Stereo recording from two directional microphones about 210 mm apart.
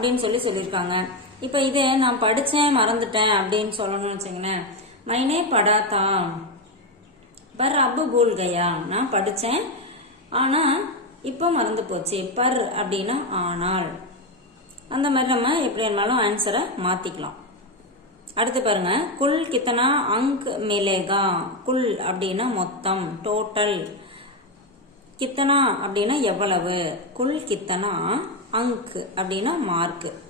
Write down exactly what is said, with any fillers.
அப்படின்னு சொல்லி சொல்லியிருக்காங்க. இப்ப இது நான் படிச்சேன் மறந்துட்டேன் அப்படின்னு சொல்லணும்னு வச்சுங்களேன், மைனே படாத்தா பர் அப்பு பூல் கயா, நான் படிச்சேன் ஆனா இப்போ மறந்து போச்சு. பர் அப்படின்னா ஆனால். அந்த மாதிரி நம்ம எப்படி இருந்தாலும் ஆன்சரை மாத்திக்கலாம். அடுத்து பாருங்க, குல் கித்தனா அங்க் மிலேகா. குல் அப்படின்னா மொத்தம், டோட்டல். கித்தனா அப்படின்னா எவ்வளவு. குல் கித்தனா அங்க் அப்படின்னா மார்க்.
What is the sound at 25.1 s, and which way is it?
A woman's voice, 25° right (ahead or behind).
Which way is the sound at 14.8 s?
25° right (ahead or behind).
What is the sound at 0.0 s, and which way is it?
A woman's voice, 25° right (ahead or behind).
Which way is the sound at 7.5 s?
30° right (ahead or behind).